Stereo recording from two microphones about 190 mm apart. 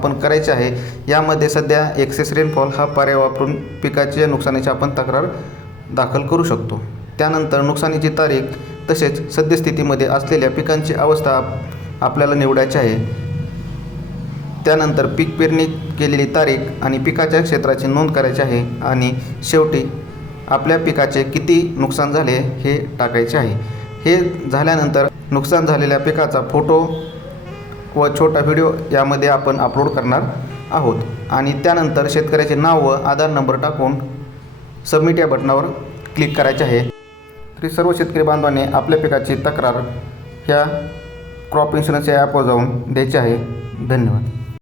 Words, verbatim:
आपण करायचे आहे। यामध्ये सध्या एक्सेस रेनफॉल हा पर्याय वापरून पिकाच्या नुकसानीची आपण तक्रार दाखल करू शकतो। त्यानंतर नुकसानीची तारीख तसेच सद्यस्थितीमध्ये असलेल्या पिकांची अवस्था आपल्याला निवडायची आहे। त्यानंतर पीक पेरणी केलेली तारीख आणि पिकाच्या क्षेत्राची नोंद करायची आहे आणि शेवटी आपल्या पिकाचे किती नुकसान झाले हे टाकायचे आहे। हे झाल्यानंतर नुकसान झालेल्या पिकाचा फोटो व छोटा व्हिडिओ यामध्ये आपण अपलोड करणार आहोत आणि त्यानंतर शेतकऱ्याचे नाव व आधार नंबर टाकून सबमिट या बटनावर क्लिक करायचे आहे। तरी सर्व शेतकरी बांधवांनी आपल्या पिकाची तक्रार ह्या क्रॉप इन्शुरन्स या ॲपवर जाऊन द्यायची आहे। धन्यवाद।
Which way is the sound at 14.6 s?
20° left (ahead or behind).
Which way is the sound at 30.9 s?
20° left (ahead or behind).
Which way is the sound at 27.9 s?
20° left (ahead or behind).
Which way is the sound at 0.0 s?
20° left (ahead or behind).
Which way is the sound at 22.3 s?
20° left (ahead or behind).